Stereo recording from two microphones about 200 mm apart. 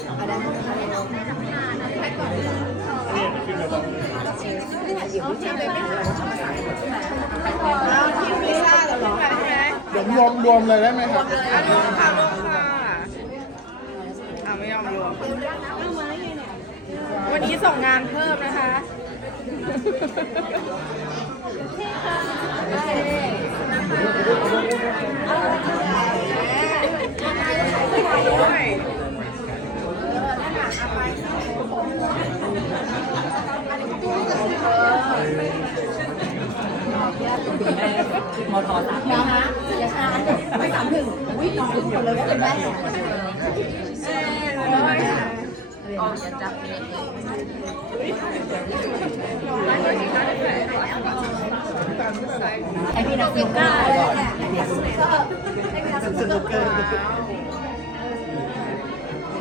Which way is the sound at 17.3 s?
55° left (ahead or behind).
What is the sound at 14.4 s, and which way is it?
Chatter, 50° left (ahead or behind).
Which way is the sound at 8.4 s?
50° left (ahead or behind).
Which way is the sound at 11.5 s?
55° left (ahead or behind).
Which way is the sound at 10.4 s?
60° left (ahead or behind).